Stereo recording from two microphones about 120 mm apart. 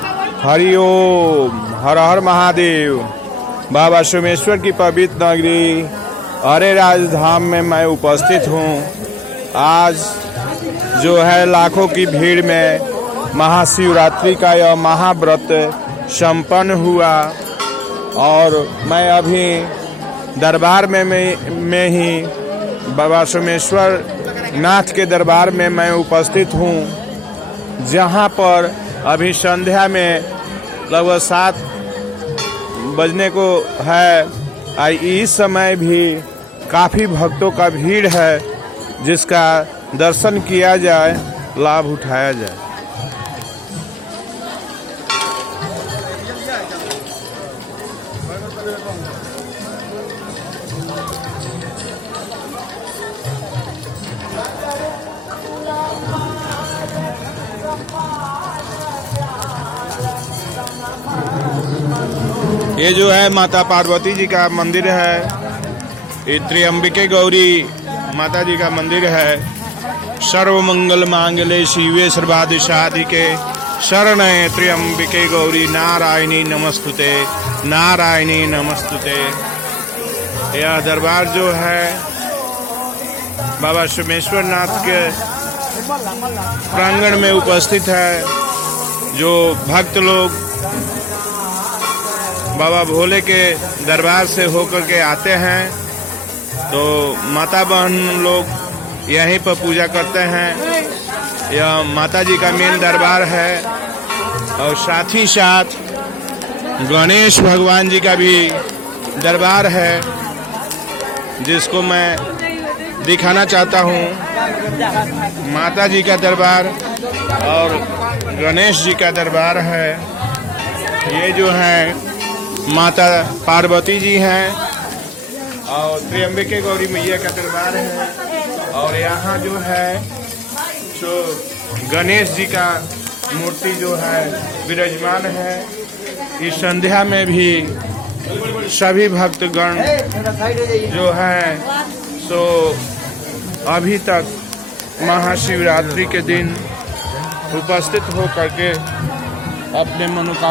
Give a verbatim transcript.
हरि ओम, हर हर महादेव। बाबा सोमेश्वर की पवित्र नगरी अरे राजधाम में मैं उपस्थित हूँ। आज जो है लाखों की भीड़ में महाशिवरात्रि का यह महाव्रत संपन्न हुआ और मैं अभी दरबार में में, में ही बाबा सोमेश्वर नाथ के दरबार में मैं उपस्थित हूँ, जहाँ पर अभी संध्या में लगभग सात बजने को है। इस समय भी काफ़ी भक्तों का भीड़ है, जिसका दर्शन किया जाए, लाभ उठाया जाए। ये जो है माता पार्वती जी का मंदिर है, ये त्र्यंबिके गौरी माता जी का मंदिर है। सर्व मंगल मांगले शिवे सर्वादि साधिके शरण्ये त्र्यंबिके गौरी नारायणी नमस्तुते, नारायणी नमस्तुते। यह दरबार जो है बाबा सोमेश्वर नाथ के प्रांगण में उपस्थित है। जो भक्त लोग बाबा भोले के दरबार से होकर के आते हैं, तो माता बहन लोग यहीं पर पूजा करते हैं। यह माता जी का मेन दरबार है और साथ ही साथ गणेश भगवान जी का भी दरबार है, जिसको मैं दिखाना चाहता हूँ। माता जी का दरबार और गणेश जी का दरबार है। ये जो है माता पार्वती जी हैं और त्र्यंबिके गौरी मैया का दरबार है। और यहाँ जो है जो गणेश जी का मूर्ति जो है विराजमान है। इस संध्या में भी सभी भक्तगण जो है सो अभी तक महाशिवरात्रि के दिन उपस्थित होकर के अपने मनोकामना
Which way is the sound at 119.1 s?
20° right (ahead or behind).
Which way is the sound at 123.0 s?
25° right (ahead or behind).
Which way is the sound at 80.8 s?
30° right (ahead or behind).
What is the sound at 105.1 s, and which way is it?
Speech, 50° right (ahead or behind).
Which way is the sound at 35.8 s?
30° right (ahead or behind).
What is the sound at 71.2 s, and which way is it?
Speech, 50° right (ahead or behind).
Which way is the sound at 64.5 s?
30° right (ahead or behind).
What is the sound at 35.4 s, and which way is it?
Speech, 15° right (ahead or behind).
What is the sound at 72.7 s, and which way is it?
A man's voice, 30° right (ahead or behind).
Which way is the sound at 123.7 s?
40° right (ahead or behind).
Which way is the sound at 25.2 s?
20° right (ahead or behind).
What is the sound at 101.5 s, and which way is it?
Speech, 30° right (ahead or behind).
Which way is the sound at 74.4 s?
15° right (ahead or behind).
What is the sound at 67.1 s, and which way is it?
A man's voice, 55° right (ahead or behind).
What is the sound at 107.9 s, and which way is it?
A man's voice, 45° right (ahead or behind).